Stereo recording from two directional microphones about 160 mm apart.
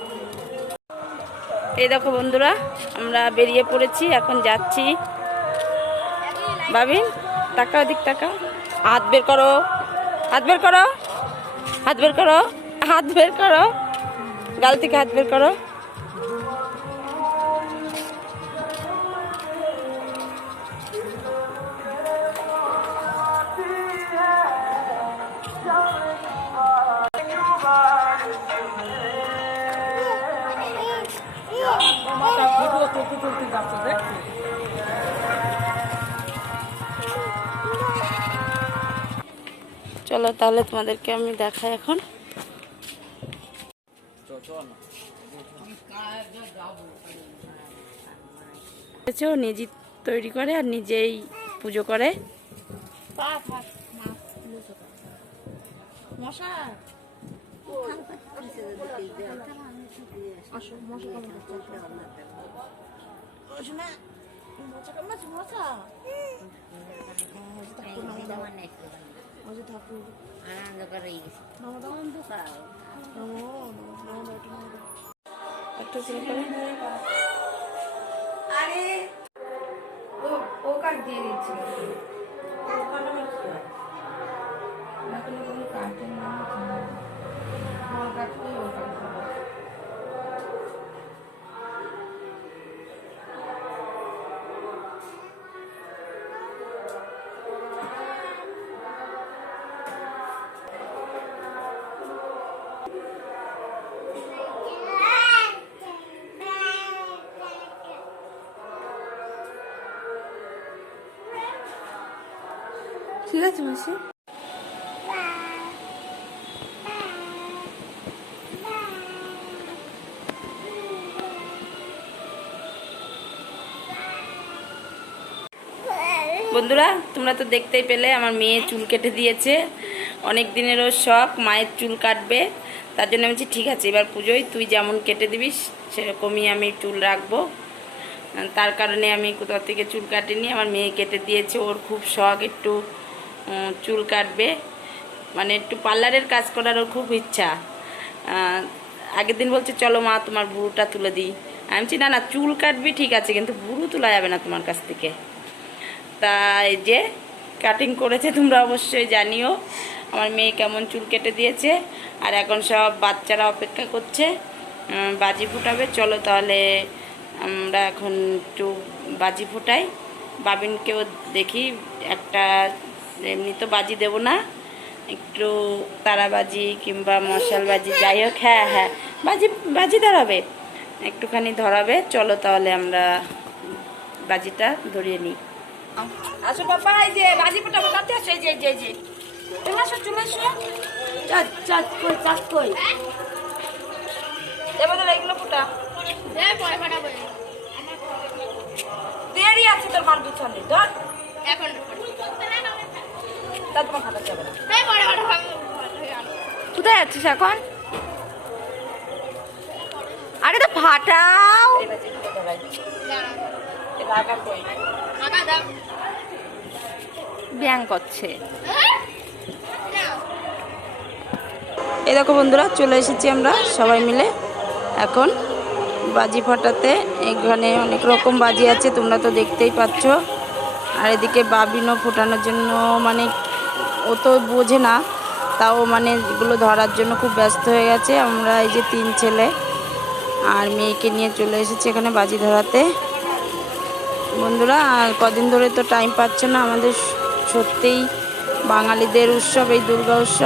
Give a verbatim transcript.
এই দেখো বন্ধুরা, আমরা বেরিয়ে পড়েছি, এখন যাচ্ছি। বাবিন টাকা দিক টাকা, হাত বের করো, হাত বের করো, হাত বের করো, হাত বের করো, গাল থেকে হাত বের করো। চলো তাহলে তোমাদেরকে আমি দেখাই এখন। নিজে তৈরি করে আর নিজেই পুজো করে। আরে ও ও কাট দিয়ে দিচ্ছি, কোনো কাটের নাম কাটতে ও কাটতে ঠিক আছে মাসি। বন্ধুরা তোমরা তো দেখতেই পেলে আমার মেয়ে চুল কেটে দিয়েছে। অনেক দিনেরও শখ মায়ের চুল কাটবে, তার জন্য আমি বলছি ঠিক আছে এবার পুজোয় তুই যেমন কেটে দিবিস সেরকমই আমি চুল রাখবো। তার কারণে আমি কোথাও থেকে চুল কাটিনি, আমার মেয়ে কেটে দিয়েছে। ওর খুব শখ একটু চুল কাটবে, মানে একটু পার্লারের কাজ করার ওর খুব ইচ্ছা। আগের দিন বলছে চলো মা তোমার ভুরুটা তুলে দিই। আমি বলছি না না চুল কাটবি ঠিক আছে, কিন্তু ভুরু তোলা যাবে না তোমার কাছ থেকে। তাই যে কাটিং করেছে, তোমরা অবশ্যই জানিও আমার মেয়ে কেমন চুল কেটে দিয়েছে। আর এখন সব বাচ্চারা অপেক্ষা করছে বাজি ফোটাবে। চলো তাহলে আমরা এখন একটু বাজি ফোটাই। বাবিনকেও দেখি একটা, এমনি তো বাজি দেবো না, একটু তারাবাজি কিংবা মশাল বাজি যাই হোক, হ্যাঁ হ্যাঁ বাজি বাজি ধরাবে, একটুখানি ধরাবে। চলো তাহলে আমরা বাজিটা ধরিয়ে নিই। আসো বাবা, এই যে বাজি ফোটাবো, কাছে আসো, এই যে এই যে চলে আসো চলে আসো, চাচ চাচ কই চাচ কই, এবার এগুলো ফোটা দে, পরে ফোটাবো, দেরি আছে তোর মার পিছনে, ধর এখন তা তোমার খাতা যাবে না। কোথায় যাচ্ছিস এখন? আরে তো ফাটাও, ব্যাং করছে। এই দেখো বন্ধুরা চলে এসেছি আমরা সবাই মিলে এখন বাজি ফাটাতে। এখানে অনেক রকম বাজি আছে, তোমরা তো দেখতেই পাচ্ছ। আর এদিকে বাবিনও ফোটানোর জন্য, মানে ও তো বোঝে না, তাও মানে এগুলো ধরার জন্য খুব ব্যস্ত হয়ে গেছে। আমরা এই যে তিন ছেলে আর মেয়েকে নিয়ে চলে এসেছি এখানে বাজি ধরাতে। বন্ধুরা কদিন ধরে তো টাইম পাচ্ছে না, আমাদের সত্যিই বাঙালিদের উৎসব এই দুর্গা উৎসব।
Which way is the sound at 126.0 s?
20° right (ahead or behind).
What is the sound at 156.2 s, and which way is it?
A woman's voice, centre (ahead or behind).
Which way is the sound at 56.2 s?
30° right (ahead or behind).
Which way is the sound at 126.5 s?
5° left (ahead or behind).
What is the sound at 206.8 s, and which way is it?
A woman's voice, 10° left (ahead or behind).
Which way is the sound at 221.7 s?
Centre (ahead or behind).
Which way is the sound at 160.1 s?
Centre (ahead or behind).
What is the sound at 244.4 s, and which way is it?
A man's voice, centre (ahead or behind).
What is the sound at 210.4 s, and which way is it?
A woman's voice, 5° left (ahead or behind).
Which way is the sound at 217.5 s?
10° left (ahead or behind).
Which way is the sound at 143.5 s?
Centre (ahead or behind).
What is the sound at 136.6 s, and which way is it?
A woman's voice, centre (ahead or behind).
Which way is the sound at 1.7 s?
Centre (ahead or behind).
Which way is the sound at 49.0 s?
Centre (ahead or behind).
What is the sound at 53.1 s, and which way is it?
Speech, 30° right (ahead or behind).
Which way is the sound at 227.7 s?
Centre (ahead or behind).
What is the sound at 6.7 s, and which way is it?
Speech, centre (ahead or behind).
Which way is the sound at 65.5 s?
30° right (ahead or behind).